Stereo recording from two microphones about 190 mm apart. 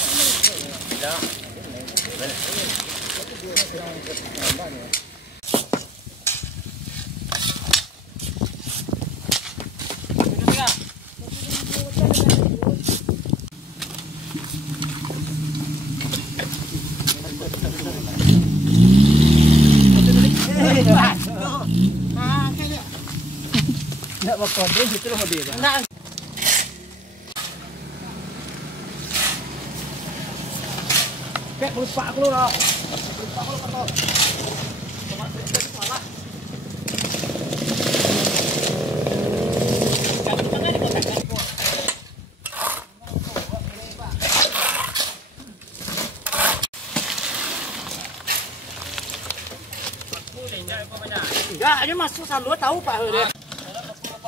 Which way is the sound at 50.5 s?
15° right (ahead or behind).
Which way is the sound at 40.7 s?
35° left (ahead or behind).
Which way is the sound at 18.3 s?
35° right (ahead or behind).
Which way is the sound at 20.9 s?
10° left (ahead or behind).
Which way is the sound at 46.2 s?
10° right (ahead or behind).